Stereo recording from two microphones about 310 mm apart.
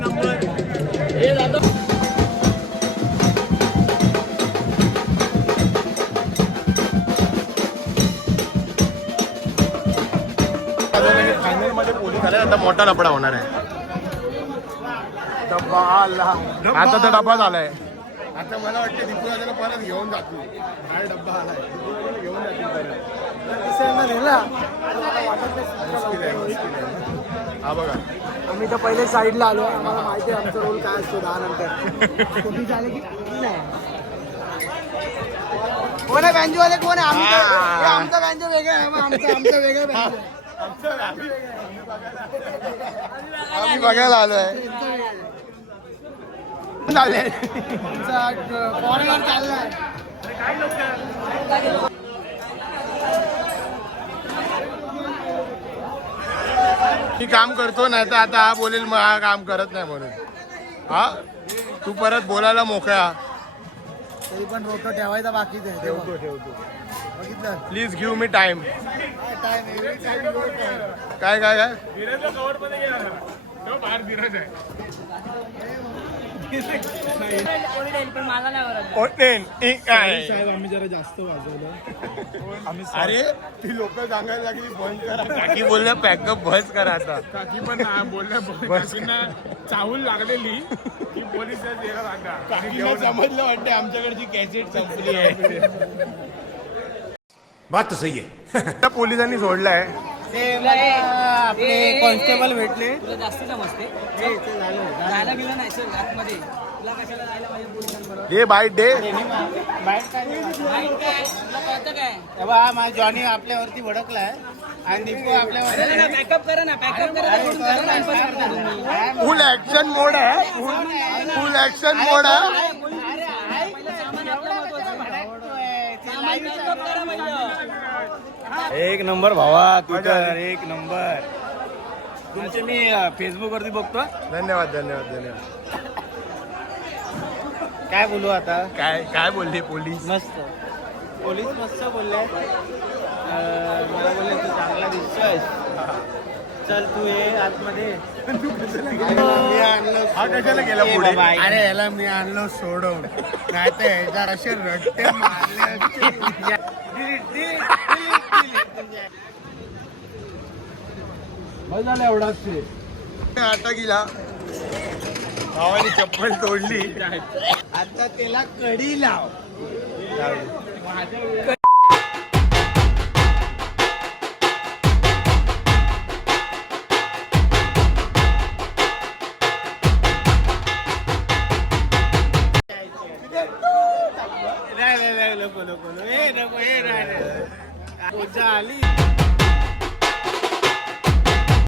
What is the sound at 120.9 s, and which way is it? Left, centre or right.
Speech, right.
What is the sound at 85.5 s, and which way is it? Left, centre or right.
A man's voice, left.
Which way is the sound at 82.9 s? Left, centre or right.
Centre.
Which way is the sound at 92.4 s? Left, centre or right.
Centre.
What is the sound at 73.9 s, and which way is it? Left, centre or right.
Speech, right.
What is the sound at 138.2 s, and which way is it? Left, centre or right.
A man's voice, centre.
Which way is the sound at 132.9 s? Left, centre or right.
Centre.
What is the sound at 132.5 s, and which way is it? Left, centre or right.
Speech, right.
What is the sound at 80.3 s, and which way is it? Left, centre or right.
A man's voice, left.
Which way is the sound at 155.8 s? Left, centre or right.
Centre.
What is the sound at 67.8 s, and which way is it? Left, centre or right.
Speech, centre.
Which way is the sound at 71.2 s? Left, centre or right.
Centre.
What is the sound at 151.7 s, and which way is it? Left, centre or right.
A man's voice, centre.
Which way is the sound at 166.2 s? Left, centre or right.
Centre.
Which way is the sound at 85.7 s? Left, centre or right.
Centre.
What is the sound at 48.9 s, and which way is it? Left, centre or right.
Speech, right.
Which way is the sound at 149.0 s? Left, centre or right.
Left.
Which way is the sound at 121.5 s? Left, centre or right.
Centre.